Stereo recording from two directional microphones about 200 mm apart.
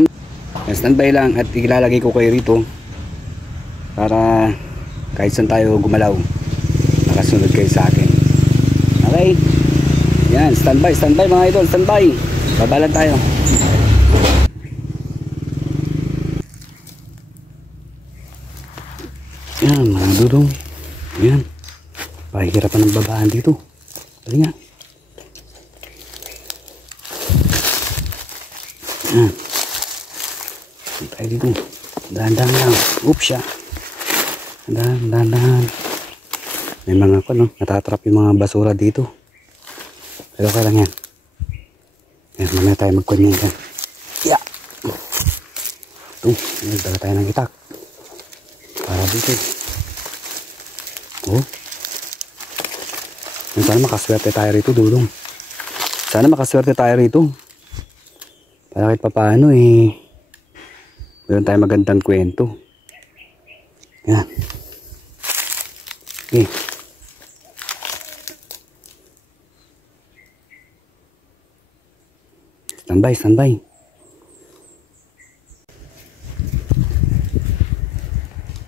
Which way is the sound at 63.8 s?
20° right (ahead or behind).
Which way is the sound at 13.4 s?
35° right (ahead or behind).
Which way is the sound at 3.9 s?
5° left (ahead or behind).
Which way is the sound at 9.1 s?
5° left (ahead or behind).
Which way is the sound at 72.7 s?
5° right (ahead or behind).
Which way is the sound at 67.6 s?
5° left (ahead or behind).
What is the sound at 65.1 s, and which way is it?
Crumpling, 10° right (ahead or behind).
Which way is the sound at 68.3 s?
15° left (ahead or behind).